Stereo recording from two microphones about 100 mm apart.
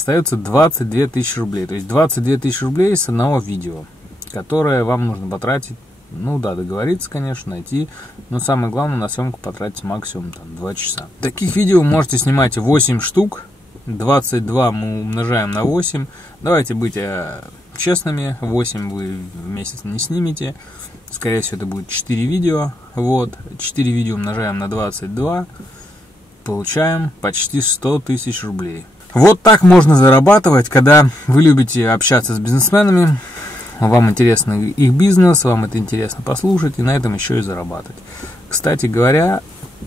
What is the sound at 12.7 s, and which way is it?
Speech, 10° left (ahead or behind).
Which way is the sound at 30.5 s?
35° left (ahead or behind).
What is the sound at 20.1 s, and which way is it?
Speech, 15° left (ahead or behind).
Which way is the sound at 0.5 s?
35° left (ahead or behind).